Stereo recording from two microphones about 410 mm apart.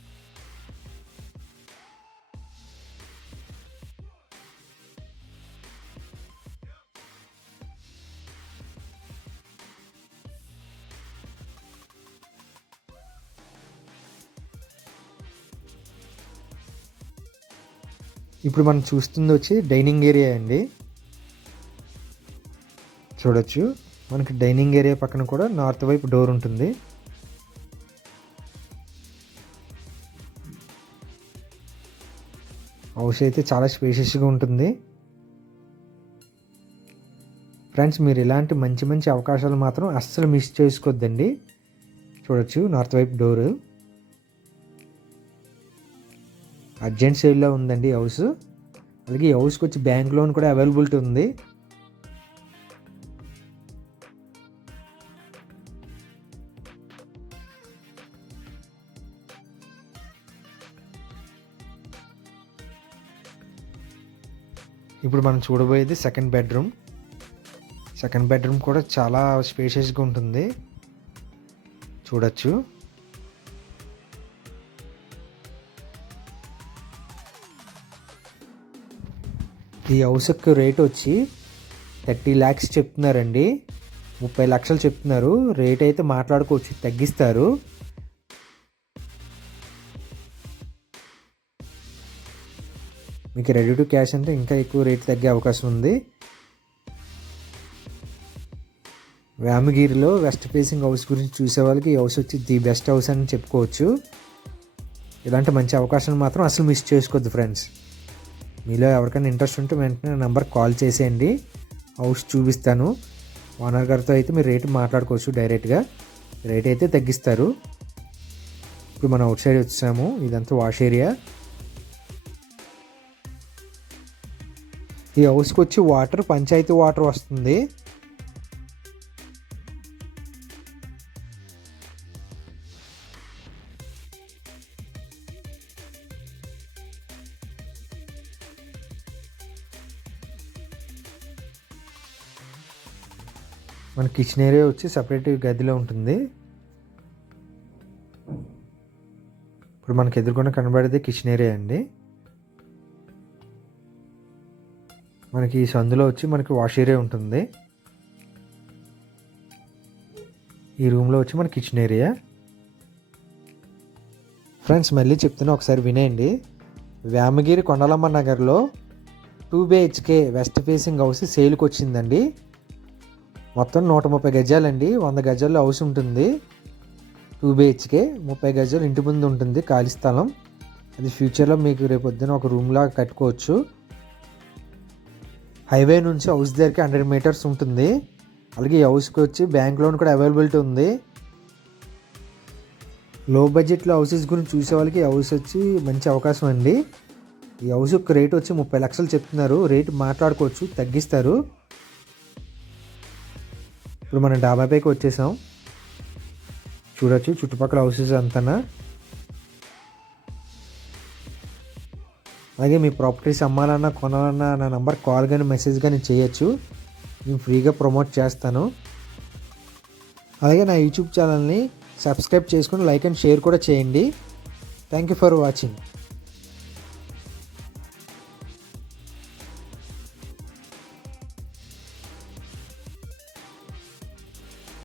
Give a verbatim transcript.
ఇప్పుడు మనం చూస్తుంది వచ్చి డైనింగ్ ఏరియా అండి. చూడొచ్చు మనకి డైనింగ్ ఏరియా పక్కన కూడా నార్త్ వైపు డోర్ ఉంటుంది. హౌస్ అయితే చాలా స్పేషియస్గా ఉంటుంది. ఫ్రెండ్స్, మీరు ఇలాంటి మంచి మంచి అవకాశాలు మాత్రం అస్సలు మిస్ చేసుకోవద్దండి. చూడొచ్చు నార్త్ వైపు డోరు. అర్జెంట్ సేల్లో ఉందండి హౌస్. అలాగే ఈ హౌస్కి వచ్చి బ్యాంక్ లోన్ కూడా అవైలబిలిటీ ఉంది. ఇప్పుడు మనం చూడబోయేది సెకండ్ బెడ్రూమ్. సెకండ్ బెడ్రూమ్ కూడా చాలా స్పేషియస్గా ఉంటుంది. చూడొచ్చు ఈ హౌస్ యొక్క రేట్ వచ్చి థర్టీ ల్యాక్స్ చెప్తున్నారండి. ముప్పై లక్షలు చెప్తున్నారు. రేట్ అయితే మాట్లాడుకోవచ్చు, తగ్గిస్తారు. మీకు రెడీ టు క్యాష్ అంటే ఇంకా ఎక్కువ రేట్ తగ్గే అవకాశం ఉంది. వేమగిరిలో వెస్ట్ ఫేసింగ్ హౌస్ గురించి చూసే వాళ్ళకి ఈ హౌస్ వచ్చి ది బెస్ట్ హౌస్ అని చెప్పుకోవచ్చు. ఇలాంటి మంచి అవకాశాలు మాత్రం అసలు మిస్ చేసుకోవద్దు ఫ్రెండ్స్. మీలో ఎవరికైనా ఇంట్రెస్ట్ ఉంటే వెంటనే నెంబర్ కాల్ చేసేయండి. హౌస్ చూపిస్తాను. ఓనర్ గారితో అయితే మీరు రేటు మాట్లాడుకోవచ్చు డైరెక్ట్గా. రేట్ అయితే తగ్గిస్తారు. ఇప్పుడు మనం అవుట్ సైడ్ వచ్చాము. ఇదంతా వాష్ ఏరియా. ఈ హౌస్కి వచ్చి వాటర్ పంచాయతీ వాటర్ వస్తుంది. మన కిచెన్ ఏరియా వచ్చి సపరేట్ గదిలో ఉంటుంది. ఇప్పుడు మనకు ఎదుర్కొన్న కనబడేది కిచెన్ ఏరియా అండి. మనకి ఈ సందులో వచ్చి మనకి వాష్ ఏరియా ఉంటుంది. ఈ రూమ్లో వచ్చి మన కిచెన్ ఏరియా. ఫ్రెండ్స్, మళ్ళీ చెప్తున్నా ఒకసారి వినేయండి. వేమగిరి కొండలమ్మ నగర్లో two BHK west facing house సేల్కి వచ్చిందండి. మొత్తం నూట ముప్పై గజాలండి. వంద గజాల్లో హౌస్ ఉంటుంది. టూ బిహెచ్కే ముప్పై గజాలు ఇంటి ముందు ఉంటుంది ఖాళీ స్థలం. అది ఫ్యూచర్లో మీకు రేపు పొద్దున ఒక రూమ్లా కట్టుకోవచ్చు. హైవే నుంచి హౌస్ దగ్గరికి హండ్రెడ్ మీటర్స్ ఉంటుంది. అలాగే ఈ హౌస్కి వచ్చి బ్యాంక్ లోన్ కూడా అవైలబిలిటీ ఉంది. లో బడ్జెట్లో హౌసెస్ గురించి చూసే వాళ్ళకి ఈ హౌస్ వచ్చి మంచి అవకాశం అండి. ఈ హౌస్ యొక్క రేట్ వచ్చి ముప్పై లక్షలు చెప్తున్నారు. రేటు మాట్లాడుకోవచ్చు, తగ్గిస్తారు. ఇప్పుడు మనం డాబా పైకి వచ్చేసాం. చూడొచ్చు చుట్టుపక్కల హౌసెస్ అంతా. అలాగే మీ ప్రాపర్టీస్ అమ్మాలన్నా కొనాలన్నా నా నంబర్ కాల్ కానీ మెసేజ్ కానీ చేయొచ్చు. నేను ఫ్రీగా ప్రమోట్ చేస్తాను. అలాగే నా యూట్యూబ్ ఛానల్ని సబ్స్క్రైబ్ చేసుకుని లైక్ అండ్ షేర్ కూడా చేయండి. Thank you for watching.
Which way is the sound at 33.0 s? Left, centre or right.
Centre.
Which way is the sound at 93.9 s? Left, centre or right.
Centre.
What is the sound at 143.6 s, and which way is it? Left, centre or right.
Speech, centre.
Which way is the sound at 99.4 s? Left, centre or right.
Centre.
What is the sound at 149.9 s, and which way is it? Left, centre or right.
Speech, centre.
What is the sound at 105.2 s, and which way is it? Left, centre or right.
Speech, centre.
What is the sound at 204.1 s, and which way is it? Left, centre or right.
Speech, centre.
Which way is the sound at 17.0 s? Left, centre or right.
Centre.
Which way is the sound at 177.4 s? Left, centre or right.
Centre.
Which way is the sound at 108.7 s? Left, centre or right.
Centre.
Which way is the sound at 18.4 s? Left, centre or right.
Centre.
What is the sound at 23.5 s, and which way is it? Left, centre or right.
Speech, centre.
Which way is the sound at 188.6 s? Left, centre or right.
Centre.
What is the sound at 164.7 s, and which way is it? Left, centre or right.
Speech, centre.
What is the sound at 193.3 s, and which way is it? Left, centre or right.
Speech, centre.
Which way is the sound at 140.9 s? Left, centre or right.
Centre.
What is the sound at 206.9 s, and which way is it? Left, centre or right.
Speech, centre.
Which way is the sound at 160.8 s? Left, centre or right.
Centre.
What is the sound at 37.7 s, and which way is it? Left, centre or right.
Speech, centre.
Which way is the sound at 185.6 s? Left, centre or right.
Centre.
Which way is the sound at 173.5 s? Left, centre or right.
Centre.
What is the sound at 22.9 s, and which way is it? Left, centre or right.
Music, centre.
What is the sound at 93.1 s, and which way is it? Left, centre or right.
Music, centre.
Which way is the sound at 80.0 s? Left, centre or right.
Centre.